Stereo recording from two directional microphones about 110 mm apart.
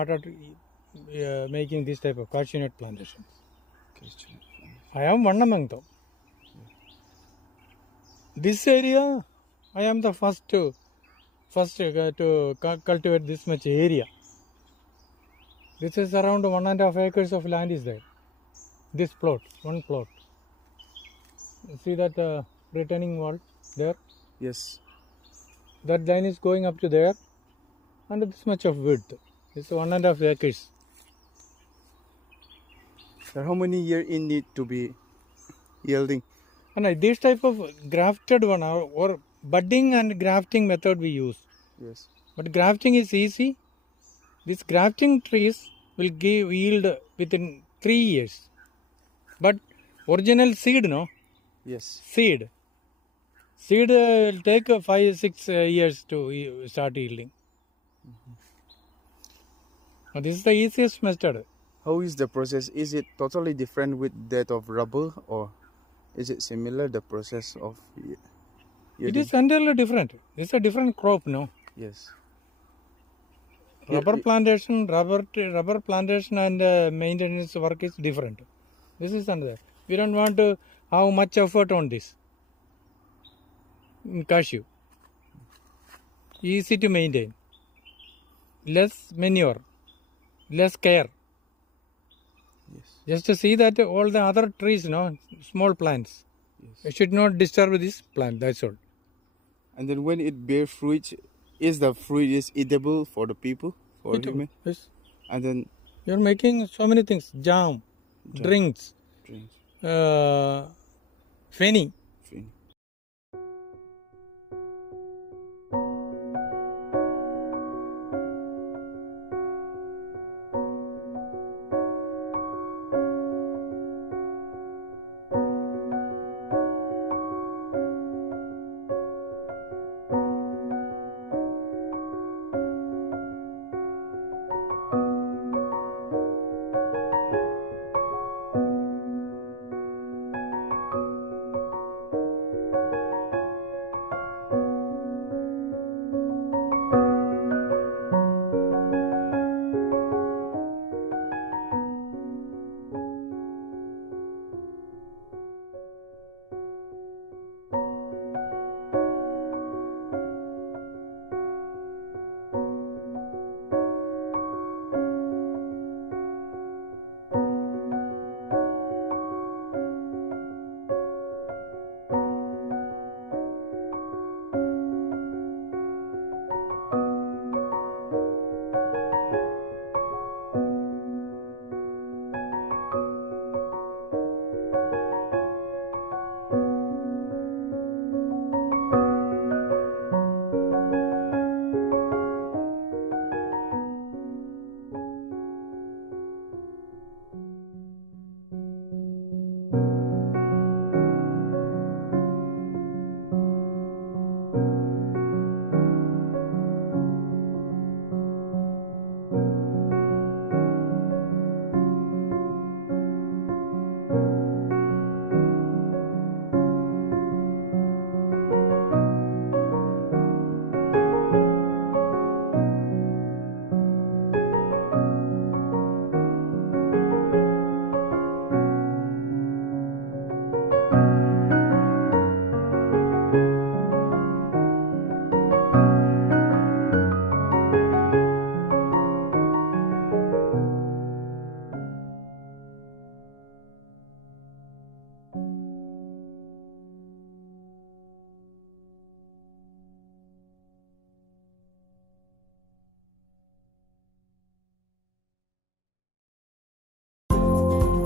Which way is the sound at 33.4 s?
20° right (ahead or behind).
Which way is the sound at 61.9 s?
30° right (ahead or behind).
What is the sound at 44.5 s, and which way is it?
Speech, 90° left.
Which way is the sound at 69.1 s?
90° left.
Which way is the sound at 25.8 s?
90° left.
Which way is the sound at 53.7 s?
90° left.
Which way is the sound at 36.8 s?
85° left.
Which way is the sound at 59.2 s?
40° right (ahead or behind).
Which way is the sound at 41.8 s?
30° right (ahead or behind).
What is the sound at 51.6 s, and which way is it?
Speech, 45° right (ahead or behind).